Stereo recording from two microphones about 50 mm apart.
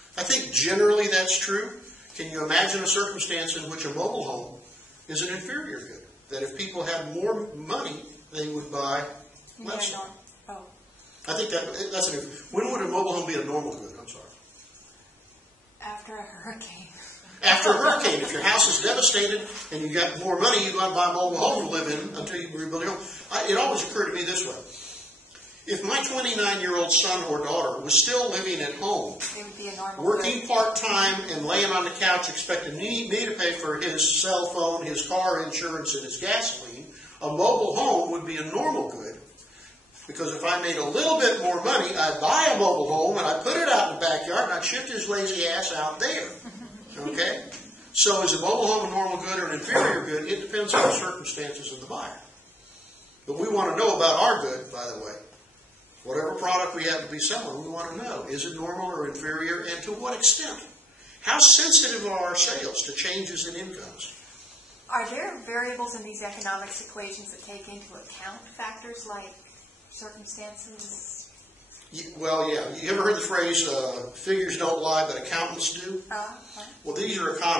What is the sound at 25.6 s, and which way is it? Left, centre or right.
A man's voice, centre.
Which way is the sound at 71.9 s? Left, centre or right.
Centre.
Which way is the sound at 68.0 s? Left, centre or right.
Left.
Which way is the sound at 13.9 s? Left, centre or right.
Right.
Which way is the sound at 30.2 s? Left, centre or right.
Centre.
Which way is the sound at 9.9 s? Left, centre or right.
Left.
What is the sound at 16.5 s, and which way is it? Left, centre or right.
Speech, left.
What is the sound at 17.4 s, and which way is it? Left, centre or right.
Speech, centre.